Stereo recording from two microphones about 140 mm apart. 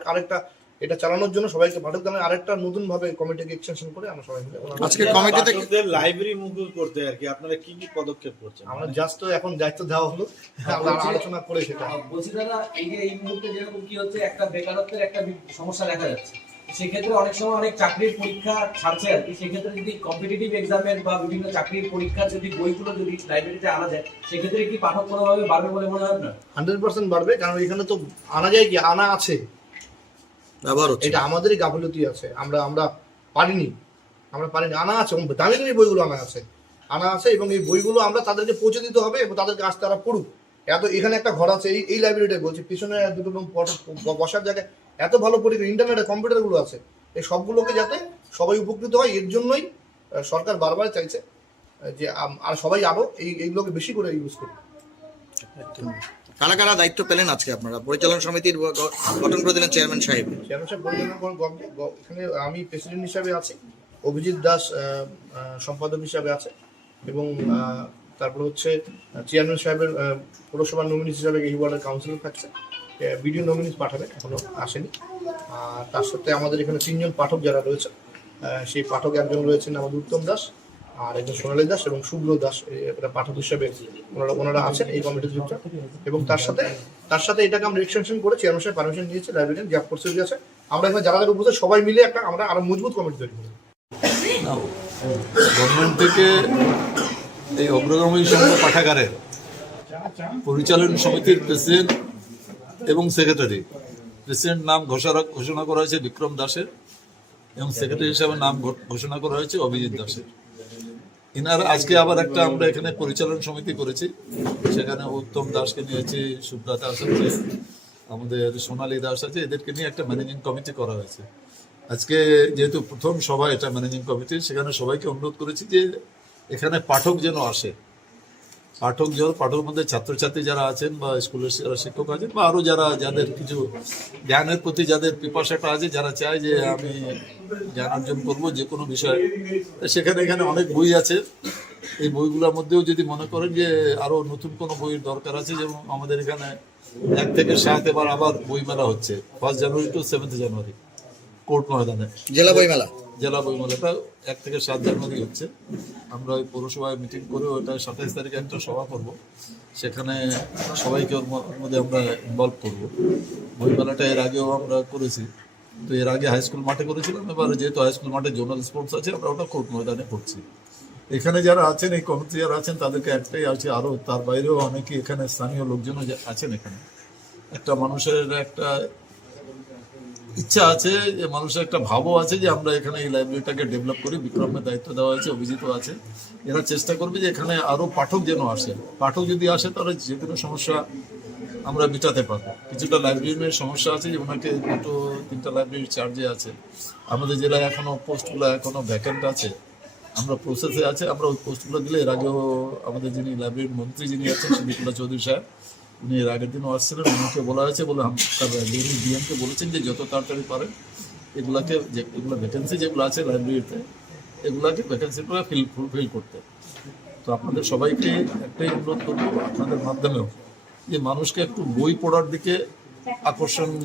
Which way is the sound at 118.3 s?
5° right (ahead or behind).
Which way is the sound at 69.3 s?
10° right (ahead or behind).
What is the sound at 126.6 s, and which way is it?
A man's voice, 5° right (ahead or behind).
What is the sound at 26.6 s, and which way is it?
A man's voice, centre (ahead or behind).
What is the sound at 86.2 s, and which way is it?
A man's voice, 10° right (ahead or behind).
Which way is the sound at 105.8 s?
50° right (ahead or behind).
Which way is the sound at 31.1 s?
5° right (ahead or behind).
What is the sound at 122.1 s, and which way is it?
A man's voice, centre (ahead or behind).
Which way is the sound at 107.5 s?
Centre (ahead or behind).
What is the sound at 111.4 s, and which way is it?
A man's voice, centre (ahead or behind).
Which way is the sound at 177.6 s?
5° right (ahead or behind).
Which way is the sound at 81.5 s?
15° right (ahead or behind).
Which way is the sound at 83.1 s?
15° right (ahead or behind).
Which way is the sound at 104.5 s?
Centre (ahead or behind).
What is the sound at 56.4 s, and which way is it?
A man's voice, 65° right (ahead or behind).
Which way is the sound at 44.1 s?
5° right (ahead or behind).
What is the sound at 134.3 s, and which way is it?
A man's voice, 5° right (ahead or behind).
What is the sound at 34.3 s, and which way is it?
A man's voice, 10° right (ahead or behind).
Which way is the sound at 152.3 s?
80° right.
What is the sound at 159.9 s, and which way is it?
A man's voice, centre (ahead or behind).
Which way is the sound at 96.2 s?
50° right (ahead or behind).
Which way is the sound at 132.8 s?
45° right (ahead or behind).